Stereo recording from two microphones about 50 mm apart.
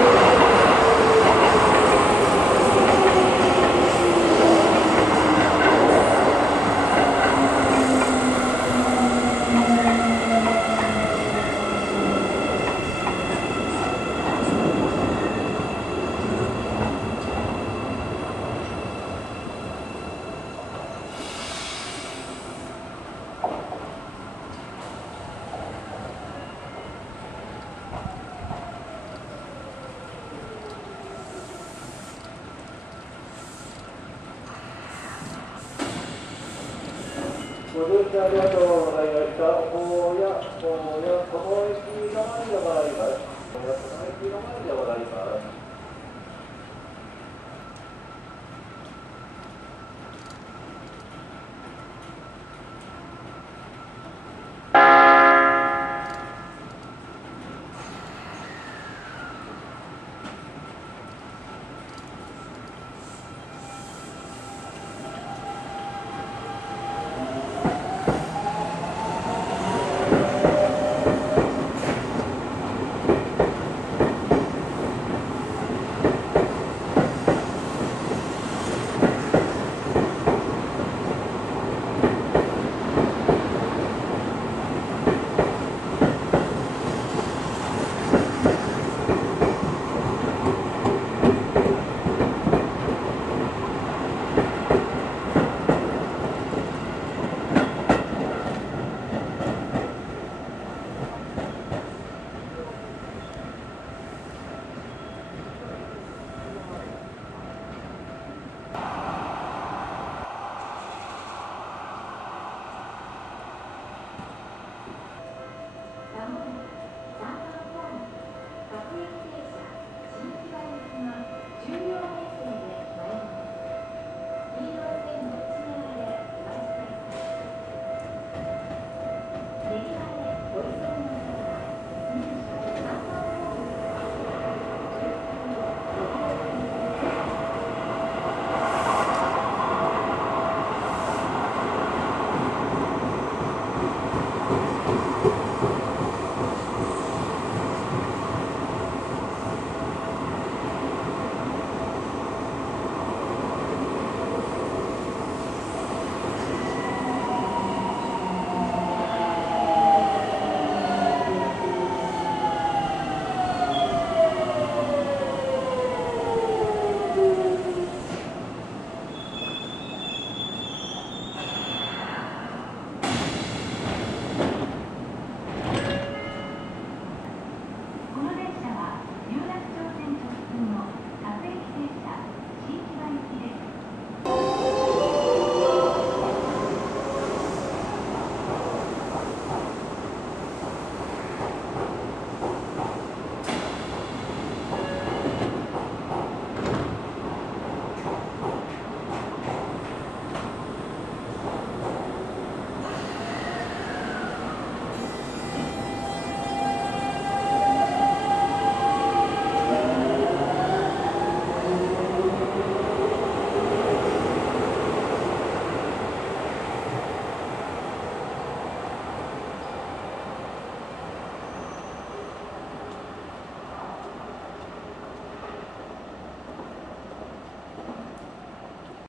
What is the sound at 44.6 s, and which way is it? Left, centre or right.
Speech, left.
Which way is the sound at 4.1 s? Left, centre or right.
Centre.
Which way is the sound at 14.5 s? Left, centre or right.
Centre.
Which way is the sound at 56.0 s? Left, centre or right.
Centre.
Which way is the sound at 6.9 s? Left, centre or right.
Right.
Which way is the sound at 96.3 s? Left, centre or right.
Centre.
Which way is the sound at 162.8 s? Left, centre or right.
Centre.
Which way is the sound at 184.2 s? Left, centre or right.
Centre.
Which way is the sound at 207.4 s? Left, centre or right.
Centre.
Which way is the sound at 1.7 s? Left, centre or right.
Right.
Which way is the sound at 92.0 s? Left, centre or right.
Right.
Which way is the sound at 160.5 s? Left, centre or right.
Right.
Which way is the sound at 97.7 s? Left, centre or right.
Centre.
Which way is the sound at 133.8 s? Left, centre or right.
Centre.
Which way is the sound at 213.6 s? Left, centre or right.
Centre.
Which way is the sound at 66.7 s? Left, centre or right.
Centre.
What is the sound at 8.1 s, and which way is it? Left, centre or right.
Vehicle, right.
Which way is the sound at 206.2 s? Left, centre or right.
Right.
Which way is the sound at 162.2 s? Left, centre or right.
Centre.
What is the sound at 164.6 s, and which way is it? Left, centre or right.
Siren, centre.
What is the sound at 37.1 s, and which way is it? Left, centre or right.
Train, centre.